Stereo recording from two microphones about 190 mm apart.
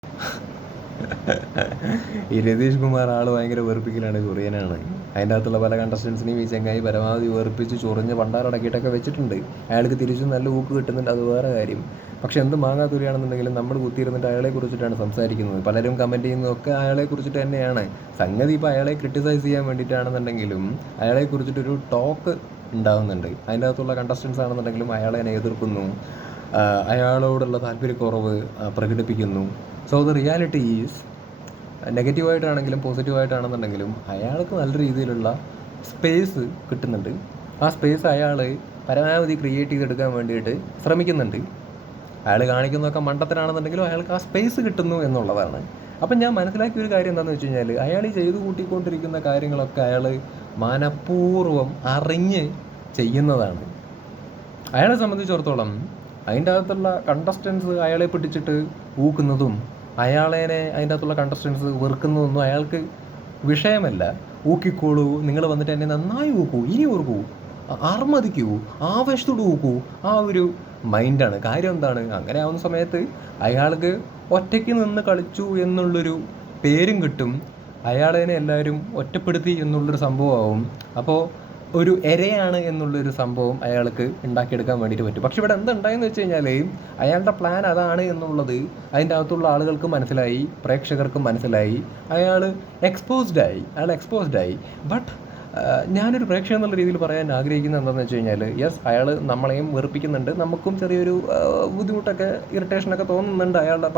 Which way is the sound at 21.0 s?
15° left (ahead or behind).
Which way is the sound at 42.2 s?
15° left (ahead or behind).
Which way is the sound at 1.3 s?
15° left (ahead or behind).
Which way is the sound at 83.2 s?
15° left (ahead or behind).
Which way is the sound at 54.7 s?
10° left (ahead or behind).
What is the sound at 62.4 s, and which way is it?
Speech, 10° left (ahead or behind).